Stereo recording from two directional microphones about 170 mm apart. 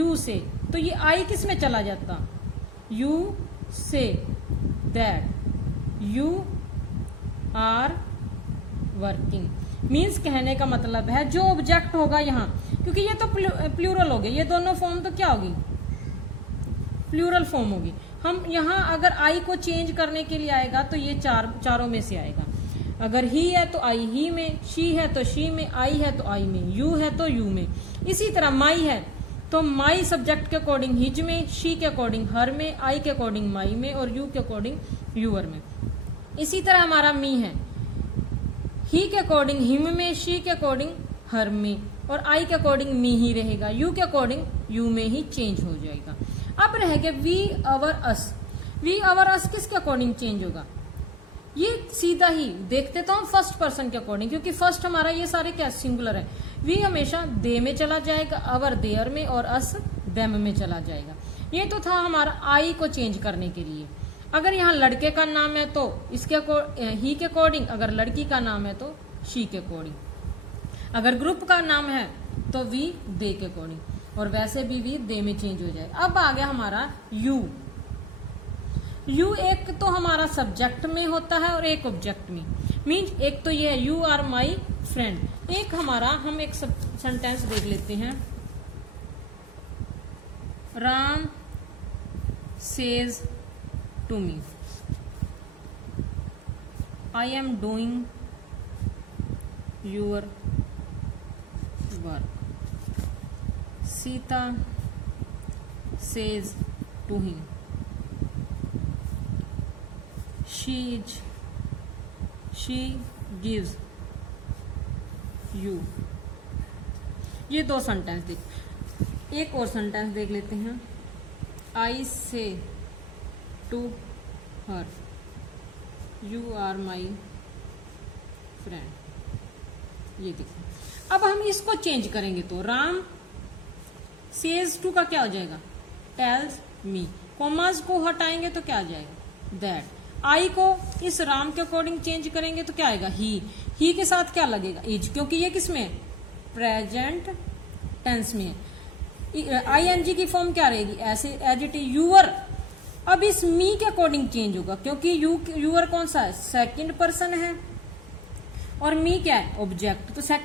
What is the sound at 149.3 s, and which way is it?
A woman's voice, 25° right (ahead or behind).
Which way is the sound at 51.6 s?
30° right (ahead or behind).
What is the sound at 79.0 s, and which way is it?
A woman's voice, 30° right (ahead or behind).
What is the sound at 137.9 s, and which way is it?
A woman's voice, 40° right (ahead or behind).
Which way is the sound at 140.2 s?
35° right (ahead or behind).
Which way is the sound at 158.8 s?
35° right (ahead or behind).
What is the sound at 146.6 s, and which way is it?
A woman's voice, 30° right (ahead or behind).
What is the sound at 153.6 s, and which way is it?
A woman's voice, 30° right (ahead or behind).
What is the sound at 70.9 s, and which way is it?
A woman's voice, 35° right (ahead or behind).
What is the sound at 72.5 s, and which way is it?
A woman's voice, 30° right (ahead or behind).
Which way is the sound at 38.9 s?
30° right (ahead or behind).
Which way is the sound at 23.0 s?
35° right (ahead or behind).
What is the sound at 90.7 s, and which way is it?
A woman's voice, 45° right (ahead or behind).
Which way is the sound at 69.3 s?
30° right (ahead or behind).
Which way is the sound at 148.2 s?
10° right (ahead or behind).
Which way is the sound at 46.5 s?
30° right (ahead or behind).